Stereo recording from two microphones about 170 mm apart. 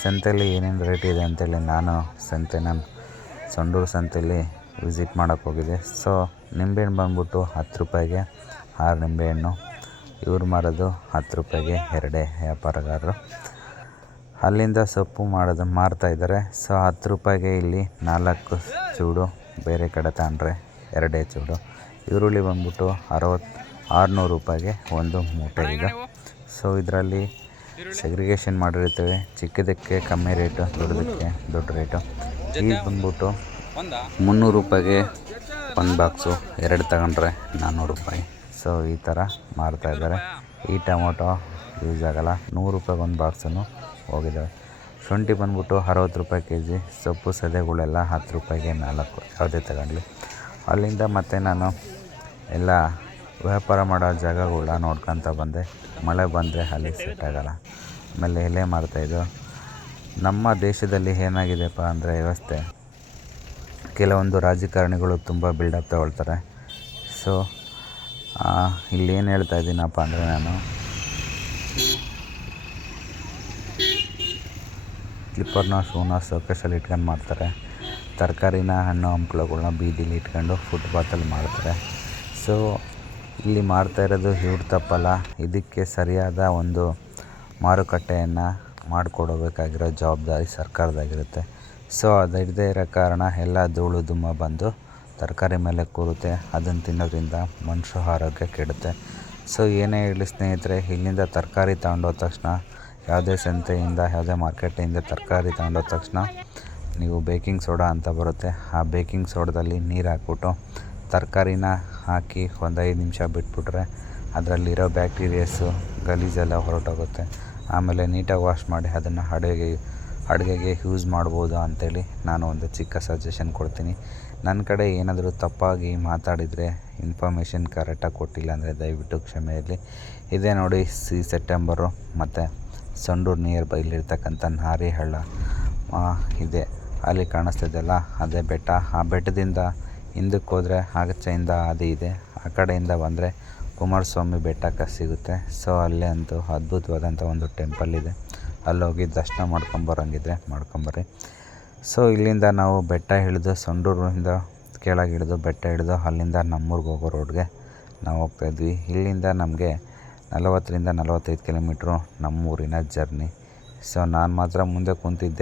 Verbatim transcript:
ಸಂತೆಯಲ್ಲಿ ಏನೇನು ರೇಟ್ ಇದೆ ಅಂತೇಳಿ ನಾನು ಸಂತೆನ ಸಂಡೂರು ಸಂತೆಯಲ್ಲಿ ವಿಸಿಟ್ ಮಾಡೋಕ್ಕೆ ಹೋಗಿದೆ. ಸೊ ನಿಂಬೆಹಣ್ಣು ಬಂದ್ಬಿಟ್ಟು ಹತ್ತು ರೂಪಾಯಿಗೆ ಆರು ನಿಂಬೆಹಣ್ಣು, ಇವ್ರು ಮಾರೋದು ಹತ್ತು ರೂಪಾಯಿಗೆ ಎರಡೇ ವ್ಯಾಪಾರಗಾರರು. ಅಲ್ಲಿಂದ ಸೊಪ್ಪು ಮಾಡೋದು ಮಾರ್ತಾಯಿದ್ದಾರೆ. ಸೊ ಹತ್ತು ರೂಪಾಯಿಗೆ ಇಲ್ಲಿ ನಾಲ್ಕು ಚೂಡು, ಬೇರೆ ಕಡೆ ತಗೊಂಡ್ರೆ ಎರಡೇ ಚೂಡು. ಈರುಳ್ಳಿ ಬಂದ್ಬಿಟ್ಟು ಅರವತ್ತು ಆರುನೂರು ರೂಪಾಯಿಗೆ ಒಂದು ಮೂಟೆ ಇದೆ. ಸೊ ಇದರಲ್ಲಿ ಸೆಗ್ರಿಗೇಷನ್ ಮಾಡಿರ್ತೇವೆ, ಚಿಕ್ಕದಕ್ಕೆ ಕಮ್ಮಿ ರೇಟು, ದೊಡ್ಡದಕ್ಕೆ ದೊಡ್ಡ ರೇಟು. ಈಗ ಬಂದ್ಬಿಟ್ಟು ಮುನ್ನೂರು ರೂಪಾಯಿಗೆ ಒಂದು ಬಾಕ್ಸು, ಎರಡು ತಗೊಂಡ್ರೆ ನಾನ್ನೂರು ರೂಪಾಯಿ. ಸೊ ಈ ಥರ ಮಾರ್ತಾಯಿದ್ದಾರೆ. ಈ ಟೊಮೊಟೊ ಯೂಸ್ ಆಗೋಲ್ಲ, ನೂರು ರೂಪಾಯಿಗೆ ಒಂದು ಬಾಕ್ಸನ್ನು ಹೋಗಿದ್ದಾವೆ. ಶುಂಠಿ ಬಂದ್ಬಿಟ್ಟು ಅರವತ್ತು ರೂಪಾಯಿ ಕೆ ಜಿ, ಸೊಪ್ಪು ಸದೆಗಳೆಲ್ಲ ಹತ್ತು ರೂಪಾಯಿಗೆ ನಾಲ್ಕು, ಯಾವುದೇ ತಗೊಂಡ್ಲಿ. ಅಲ್ಲಿಂದ ಮತ್ತೆ ನಾನು ಎಲ್ಲ ವ್ಯಾಪಾರ ಮಾಡೋ ಜಾಗಗಳ ನೋಡ್ಕೊತ ಬಂದೆ. ಮಳೆ ಬಂದರೆ ಅಲ್ಲಿ ಸೆಟ್ ಆಗೋಲ್ಲ. ಆಮೇಲೆ ಎಲೆ ಮಾರ್ತಾಯಿದ್ದು. ನಮ್ಮ ದೇಶದಲ್ಲಿ ಏನಾಗಿದೆಯಪ್ಪ ಅಂದರೆ ವ್ಯವಸ್ಥೆ, ಕೆಲವೊಂದು ರಾಜಕಾರಣಿಗಳು ತುಂಬ ಬಿಲ್ಡಪ್ ತಗೊಳ್ತಾರೆ. ಸೊ ಇಲ್ಲಿ ಏನು ಹೇಳ್ತಾ ಇದ್ದೀನಪ್ಪ ಅಂದರೆ, ನಾನು ಸ್ಲಿಪ್ಪರ್ನ ಶೂನ ಸೋಕೇಶಲ್ಲಿ ಇಟ್ಕೊಂಡು ಮಾಡ್ತಾರೆ. ತರಕಾರಿನ ಹಣ್ಣು ಹಂಪಲುಗಳ್ನ ಬೀದಿಲಿ ಇಟ್ಕೊಂಡು ಫುಟ್ಪಾತಲ್ಲಿ ಮಾಡ್ತಾರೆ. ಸೊ ಇಲ್ಲಿ ಮಾಡ್ತಾ ಇರೋದು ಇವ್ರು ತಪ್ಪಲ್ಲ. ಇದಕ್ಕೆ ಸರಿಯಾದ ಒಂದು ಮಾರುಕಟ್ಟೆಯನ್ನು ಮಾಡಿಕೊಡಬೇಕಾಗಿರೋ ಜವಾಬ್ದಾರಿ ಸರ್ಕಾರದಾಗಿರುತ್ತೆ. ಸೊ ಅದು ಹಿಡ್ದೇ ಇರೋ ಕಾರಣ ಎಲ್ಲ ಧೂಳು ದುಮ್ಮ ಬಂದು ತರಕಾರಿ ಮೇಲೆ ಕೂರುತ್ತೆ. ಅದನ್ನು ತಿನ್ನೋದ್ರಿಂದ ಮನುಷ್ಯ ಆರೋಗ್ಯ ಕೆಡುತ್ತೆ. ಸೊ ಏನೇ ಹೇಳಿ ಸ್ನೇಹಿತರೆ, ಇಲ್ಲಿಂದ ತರಕಾರಿ ತಗೊಂಡೋದ ತಕ್ಷಣ, ಯಾವುದೇ ಸಂತೆಯಿಂದ ಯಾವುದೇ ಮಾರ್ಕೆಟಿಂದ ತರಕಾರಿ ತಗೊಂಡೋದ ತಕ್ಷಣ ನೀವು ಬೇಕಿಂಗ್ ಸೋಡಾ ಅಂತ ಬರುತ್ತೆ. ಆ ಬೇಕಿಂಗ್ ಸೋಡಾದಲ್ಲಿ ನೀರು ಹಾಕ್ಬಿಟ್ಟು ತರಕಾರಿನ ಹಾಕಿ ಒಂದು ಐದು ನಿಮಿಷ ಬಿಟ್ಬಿಟ್ರೆ ಅದರಲ್ಲಿರೋ ಬ್ಯಾಕ್ಟೀರಿಯಾಸು ಗಲೀಜೆಲ್ಲ ಹೊರಟೋಗುತ್ತೆ. ಆಮೇಲೆ ನೀಟಾಗಿ ವಾಶ್ ಮಾಡಿ ಅದನ್ನು ಅಡುಗೆಗೆ ಅಡುಗೆಗೆ ಯೂಸ್ ಮಾಡ್ಬೋದು ಅಂಥೇಳಿ ನಾನು ಒಂದು ಚಿಕ್ಕ ಸಜೆಷನ್ ಕೊಡ್ತೀನಿ. ನನ್ನ ಕಡೆ ಏನಾದರೂ ತಪ್ಪಾಗಿ ಮಾತಾಡಿದರೆ, ಇನ್ಫಾರ್ಮೇಷನ್ ಕರೆಕ್ಟಾಗಿ ಕೊಟ್ಟಿಲ್ಲ ಅಂದರೆ ದಯವಿಟ್ಟು ಕ್ಷಮೆ ಇರಲಿ. ಇದೇ ನೋಡಿ ಸಿ ಸೆಪ್ಟೆಂಬರು ಮತ್ತು ಸಂಡೂರು ನಿಯರ್ ಬೈ ಇಲ್ಲಿರ್ತಕ್ಕಂಥ ನಾರಿ ಹಳ್ಳ ಇದೆ. ಅಲ್ಲಿ ಕಾಣಿಸ್ತಿದೆಯಲ್ಲ ಅದೇ ಬೆಟ್ಟ. ಆ ಬೆಟ್ಟದಿಂದ ಹಿಂದಕ್ಕೆ ಹೋದರೆ ಆಗಚ್ಚೆಯಿಂದ ಹಾದಿ ಇದೆ. ಆ ಕಡೆಯಿಂದ ಬಂದರೆ ಕುಮಾರಸ್ವಾಮಿ ಬೆಟ್ಟಕ್ಕೆ ಸಿಗುತ್ತೆ. ಸೊ ಅಲ್ಲೇ ಅಂತೂ ಅದ್ಭುತವಾದಂಥ ಒಂದು ಟೆಂಪಲ್ ಇದೆ. ಅಲ್ಲಿ ಹೋಗಿ ದರ್ಶನ ಮಾಡ್ಕೊಂಬರೋಂಗಿದ್ರೆ ಮಾಡ್ಕೊಂಬರ್ರಿ. ಸೊ ಇಲ್ಲಿಂದ ನಾವು ಬೆಟ್ಟ ಇಳಿದು, ಸಂಡೂರಿಂದ ಕೆಳಗೆ ಇಳಿದು ಬೆಟ್ಟ ಇಳಿದು ಅಲ್ಲಿಂದ ನಮ್ಮೂರಿಗೆ ಹೋಗೋ ರೋಡ್ಗೆ ನಾವು ಹೋಗ್ತಾಯಿದ್ವಿ. ಇಲ್ಲಿಂದ ನಮಗೆ ನಲವತ್ತರಿಂದ ನಲವತ್ತೈದು ಕಿಲೋಮೀಟ್ರು ನಮ್ಮೂರಿನ ಜರ್ನಿ. ಸೊ ನಾನು ಮಾತ್ರ ಮುಂದೆ ಕೂತಿದ್ದೆ.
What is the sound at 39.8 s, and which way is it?
Speech, centre (ahead or behind).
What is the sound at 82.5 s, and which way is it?
Speech, 30° left (ahead or behind).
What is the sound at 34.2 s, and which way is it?
Speech, 20° left (ahead or behind).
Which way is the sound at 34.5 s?
30° left (ahead or behind).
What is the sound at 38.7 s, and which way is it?
Speech, 20° left (ahead or behind).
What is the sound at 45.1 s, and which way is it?
Speech, 15° left (ahead or behind).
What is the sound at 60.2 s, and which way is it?
Speech, 15° left (ahead or behind).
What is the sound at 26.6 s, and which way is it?
Speech, 15° left (ahead or behind).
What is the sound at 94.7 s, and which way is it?
Speech, 5° left (ahead or behind).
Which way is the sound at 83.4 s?
15° left (ahead or behind).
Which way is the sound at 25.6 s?
10° right (ahead or behind).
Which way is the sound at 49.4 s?
20° left (ahead or behind).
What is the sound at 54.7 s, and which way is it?
Speech, 20° left (ahead or behind).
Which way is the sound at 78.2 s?
15° left (ahead or behind).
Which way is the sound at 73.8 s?
90° right.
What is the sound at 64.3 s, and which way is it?
Speech, 5° left (ahead or behind).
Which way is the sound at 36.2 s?
25° left (ahead or behind).